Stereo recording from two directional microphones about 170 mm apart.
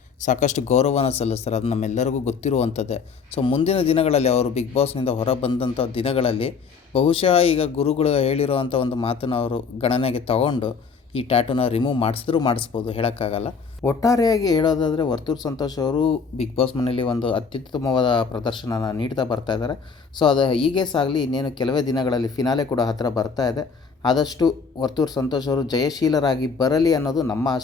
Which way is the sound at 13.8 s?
20° left (ahead or behind).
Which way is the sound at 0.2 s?
45° left (ahead or behind).